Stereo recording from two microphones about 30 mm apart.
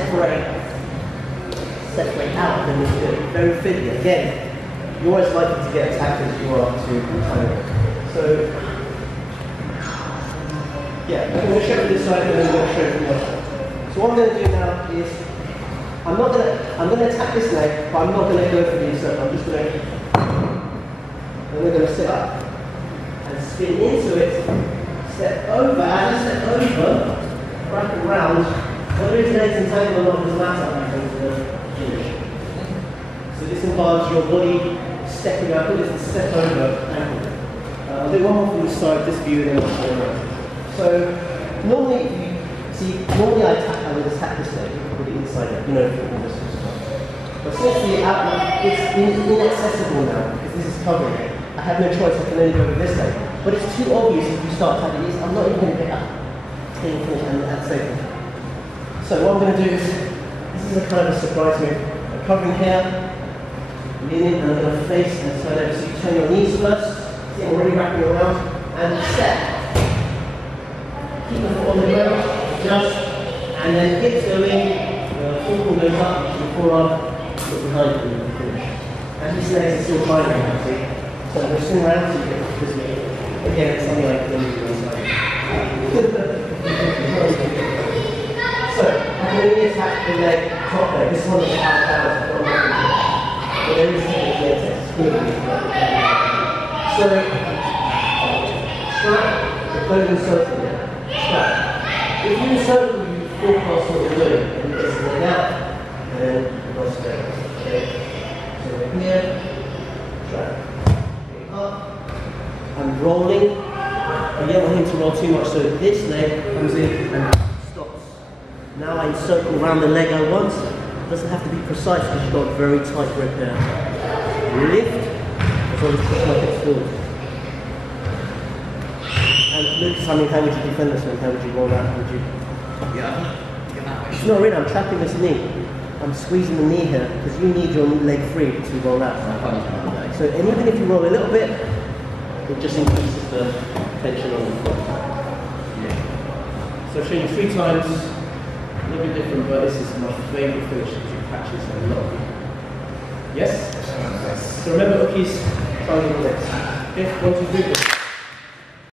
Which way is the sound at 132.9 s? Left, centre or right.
Centre.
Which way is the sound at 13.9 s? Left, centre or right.
Centre.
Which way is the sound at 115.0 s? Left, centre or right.
Centre.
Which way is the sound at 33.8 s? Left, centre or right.
Centre.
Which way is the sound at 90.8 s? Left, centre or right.
Centre.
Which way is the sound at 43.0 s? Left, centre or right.
Centre.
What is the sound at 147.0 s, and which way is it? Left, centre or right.
Speech, centre.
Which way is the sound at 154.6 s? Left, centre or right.
Centre.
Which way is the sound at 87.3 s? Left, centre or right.
Centre.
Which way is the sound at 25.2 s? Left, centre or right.
Centre.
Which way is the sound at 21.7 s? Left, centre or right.
Centre.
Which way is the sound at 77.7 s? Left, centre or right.
Centre.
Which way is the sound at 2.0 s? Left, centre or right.
Centre.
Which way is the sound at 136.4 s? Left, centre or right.
Centre.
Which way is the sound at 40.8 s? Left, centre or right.
Centre.